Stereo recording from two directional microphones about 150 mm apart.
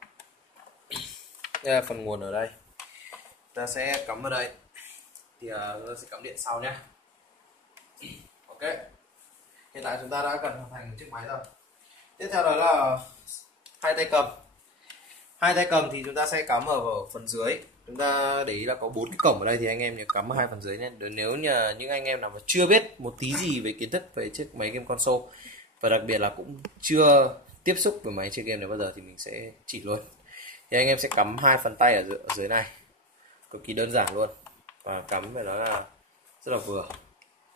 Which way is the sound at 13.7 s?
10° right (ahead or behind).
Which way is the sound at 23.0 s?
45° right (ahead or behind).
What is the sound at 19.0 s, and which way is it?
Speech, 60° right (ahead or behind).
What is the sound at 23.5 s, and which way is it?
Speech, 55° right (ahead or behind).